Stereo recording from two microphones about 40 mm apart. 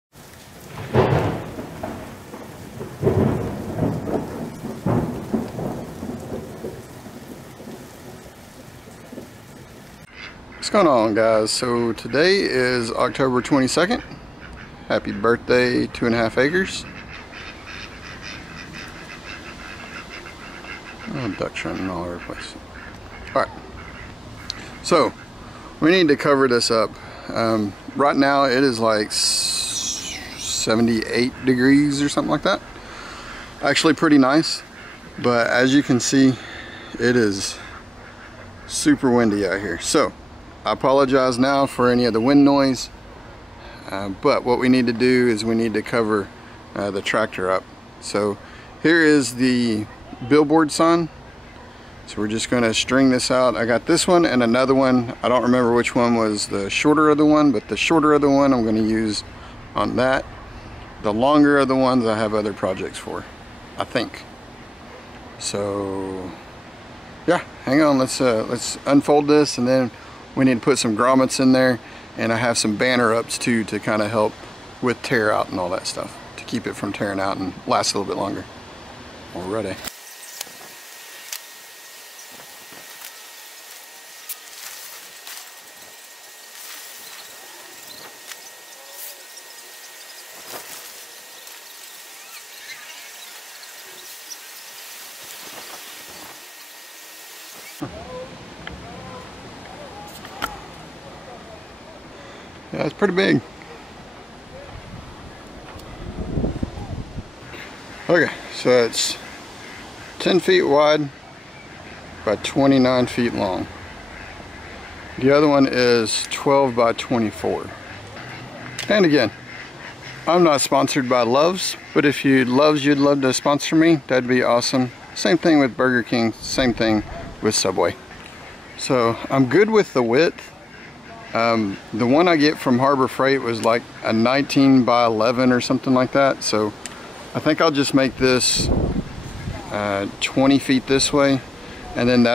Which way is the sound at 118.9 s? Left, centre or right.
Left.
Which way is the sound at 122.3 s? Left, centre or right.
Centre.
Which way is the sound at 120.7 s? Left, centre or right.
Left.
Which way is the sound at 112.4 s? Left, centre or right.
Centre.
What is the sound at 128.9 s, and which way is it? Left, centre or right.
Speech, centre.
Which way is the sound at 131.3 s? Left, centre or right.
Centre.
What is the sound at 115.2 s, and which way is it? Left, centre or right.
Speech, left.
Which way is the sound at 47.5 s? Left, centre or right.
Centre.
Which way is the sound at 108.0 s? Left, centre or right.
Centre.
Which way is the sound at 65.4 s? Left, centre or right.
Centre.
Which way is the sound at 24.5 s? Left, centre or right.
Centre.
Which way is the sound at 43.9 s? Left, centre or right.
Centre.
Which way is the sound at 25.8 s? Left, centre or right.
Centre.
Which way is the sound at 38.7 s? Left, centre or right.
Centre.